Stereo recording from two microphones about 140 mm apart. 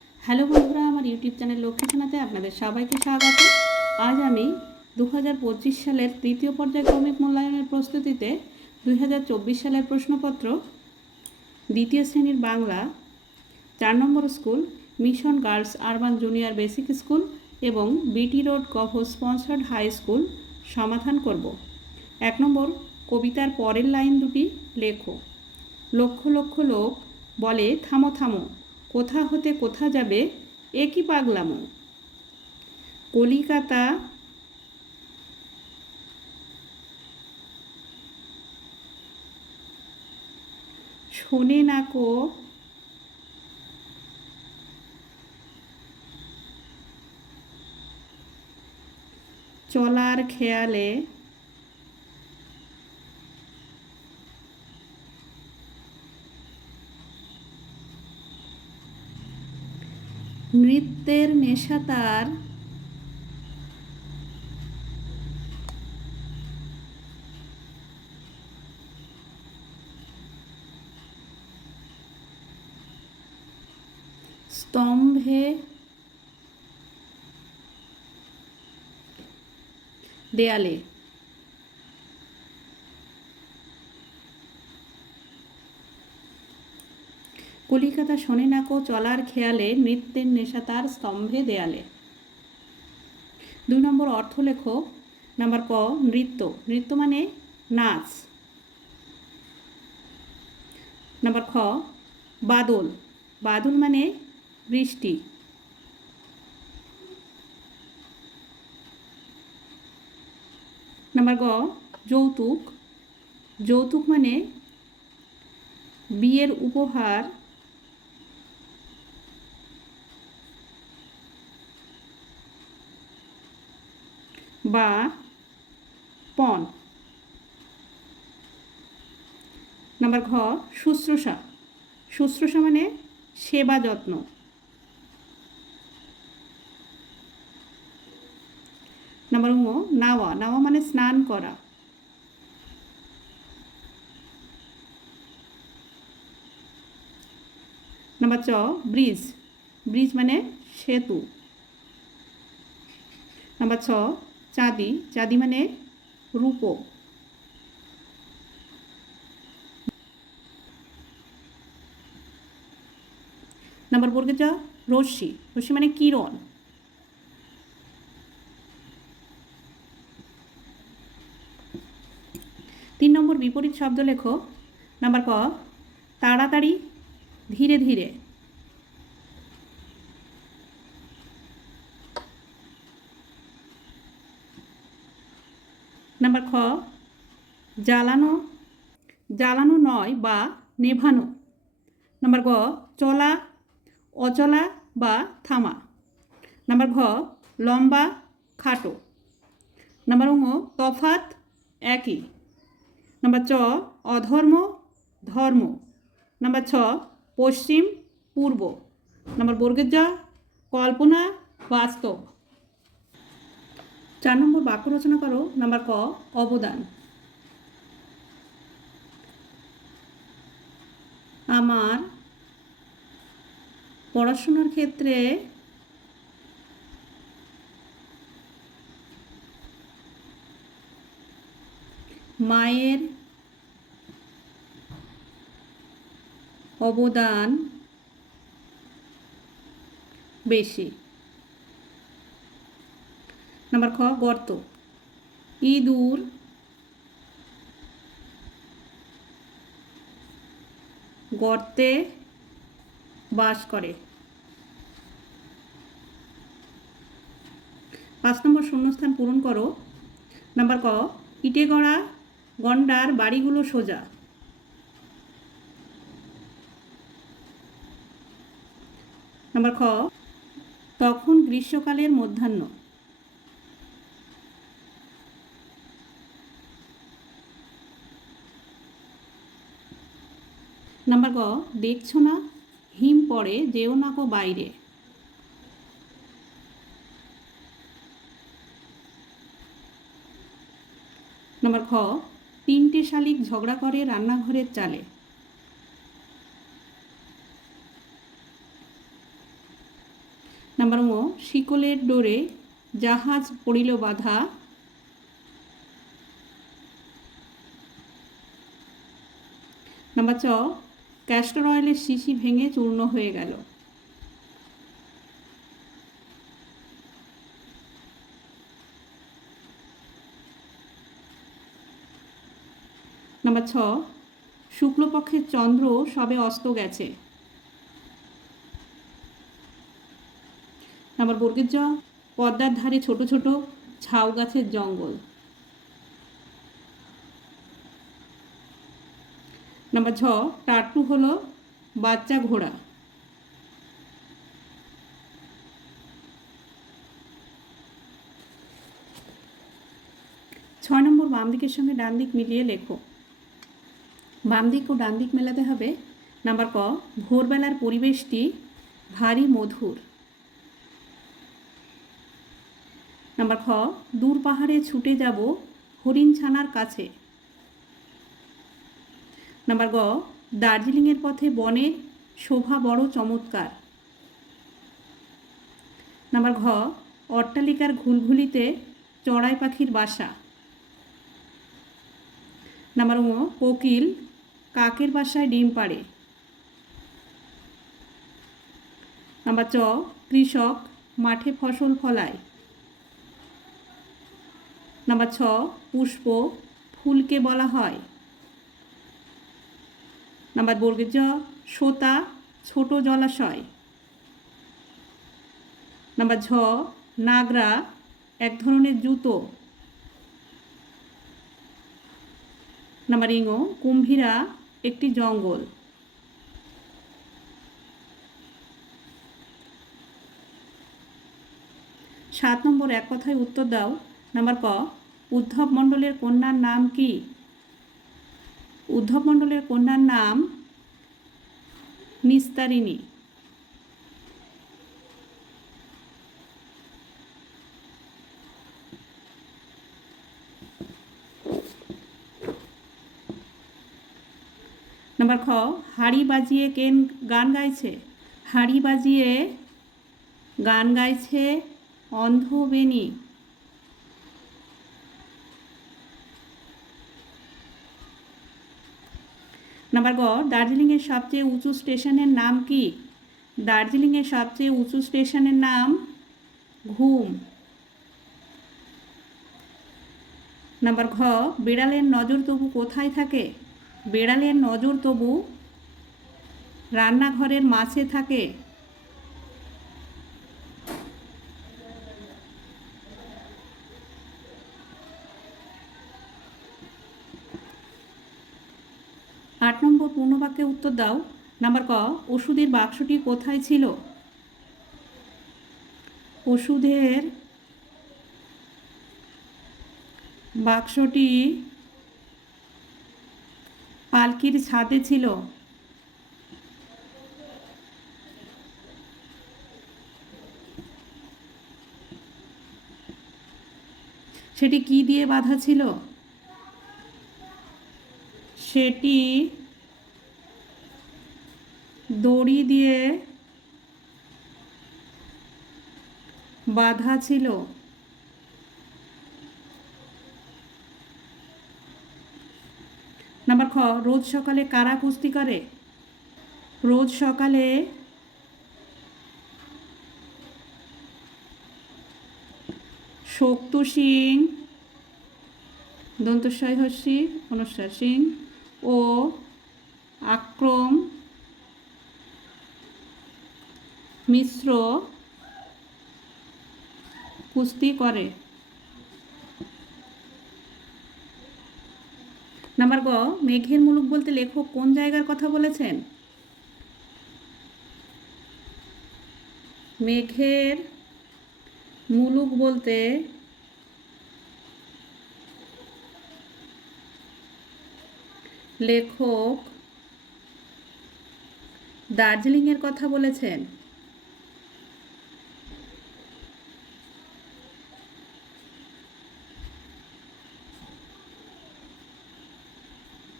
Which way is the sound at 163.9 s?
60° right (ahead or behind).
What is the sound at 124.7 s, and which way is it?
Speech, 65° right (ahead or behind).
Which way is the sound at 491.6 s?
55° right (ahead or behind).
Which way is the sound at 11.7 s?
65° right (ahead or behind).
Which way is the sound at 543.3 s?
60° right (ahead or behind).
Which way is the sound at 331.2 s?
45° right (ahead or behind).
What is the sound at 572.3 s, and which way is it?
A woman's voice, 90° right.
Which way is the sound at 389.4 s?
60° right (ahead or behind).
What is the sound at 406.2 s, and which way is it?
A woman's voice, 60° right (ahead or behind).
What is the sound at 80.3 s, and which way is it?
Speech, 55° right (ahead or behind).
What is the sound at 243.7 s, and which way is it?
Speech, 75° right (ahead or behind).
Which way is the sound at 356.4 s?
60° right (ahead or behind).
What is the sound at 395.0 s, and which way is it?
Speech, 65° right (ahead or behind).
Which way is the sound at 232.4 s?
70° right (ahead or behind).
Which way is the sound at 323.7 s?
55° right (ahead or behind).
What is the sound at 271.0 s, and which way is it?
Speech, 55° right (ahead or behind).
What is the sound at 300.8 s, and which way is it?
A woman's voice, 50° right (ahead or behind).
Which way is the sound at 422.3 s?
60° right (ahead or behind).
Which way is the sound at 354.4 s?
55° right (ahead or behind).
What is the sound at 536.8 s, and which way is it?
A woman's voice, 65° right (ahead or behind).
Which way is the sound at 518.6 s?
50° right (ahead or behind).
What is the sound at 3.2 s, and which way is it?
Church bell, centre (ahead or behind).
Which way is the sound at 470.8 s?
65° right (ahead or behind).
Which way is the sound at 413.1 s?
60° right (ahead or behind).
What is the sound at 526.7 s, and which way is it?
A woman's voice, 60° right (ahead or behind).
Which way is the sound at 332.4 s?
50° right (ahead or behind).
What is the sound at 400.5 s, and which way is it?
Speech, 60° right (ahead or behind).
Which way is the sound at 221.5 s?
70° right (ahead or behind).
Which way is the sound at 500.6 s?
60° right (ahead or behind).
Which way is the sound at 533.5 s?
60° right (ahead or behind).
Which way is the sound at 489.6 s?
60° right (ahead or behind).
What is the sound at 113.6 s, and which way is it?
Speech, 70° right (ahead or behind).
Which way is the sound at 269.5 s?
75° right (ahead or behind).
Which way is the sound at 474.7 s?
65° right (ahead or behind).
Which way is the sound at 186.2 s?
65° right (ahead or behind).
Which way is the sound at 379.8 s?
60° right (ahead or behind).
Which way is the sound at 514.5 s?
65° right (ahead or behind).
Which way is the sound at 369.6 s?
60° right (ahead or behind).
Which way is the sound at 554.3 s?
45° right (ahead or behind).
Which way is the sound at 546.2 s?
60° right (ahead or behind).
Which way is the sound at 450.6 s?
55° right (ahead or behind).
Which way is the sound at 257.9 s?
70° right (ahead or behind).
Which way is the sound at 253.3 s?
70° right (ahead or behind).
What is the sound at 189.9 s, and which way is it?
A woman's voice, 55° right (ahead or behind).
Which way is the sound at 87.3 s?
65° right (ahead or behind).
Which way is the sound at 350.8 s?
60° right (ahead or behind).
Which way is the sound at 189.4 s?
55° right (ahead or behind).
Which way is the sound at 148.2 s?
60° right (ahead or behind).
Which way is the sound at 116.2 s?
65° right (ahead or behind).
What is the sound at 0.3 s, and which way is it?
Speech, 50° right (ahead or behind).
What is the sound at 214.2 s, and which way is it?
Speech, 70° right (ahead or behind).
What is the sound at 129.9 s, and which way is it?
Speech, 60° right (ahead or behind).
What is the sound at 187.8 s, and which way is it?
Speech, 60° right (ahead or behind).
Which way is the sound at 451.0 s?
60° right (ahead or behind).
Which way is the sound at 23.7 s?
55° right (ahead or behind).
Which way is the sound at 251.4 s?
70° right (ahead or behind).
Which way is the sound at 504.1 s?
55° right (ahead or behind).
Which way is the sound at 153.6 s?
65° right (ahead or behind).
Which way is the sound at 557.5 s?
55° right (ahead or behind).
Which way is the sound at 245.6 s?
75° right (ahead or behind).